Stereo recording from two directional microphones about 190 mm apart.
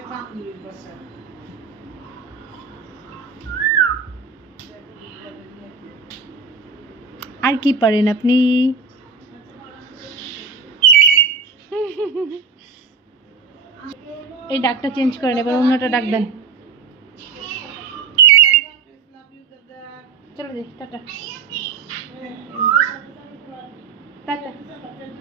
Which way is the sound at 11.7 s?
10° left (ahead or behind).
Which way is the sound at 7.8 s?
20° left (ahead or behind).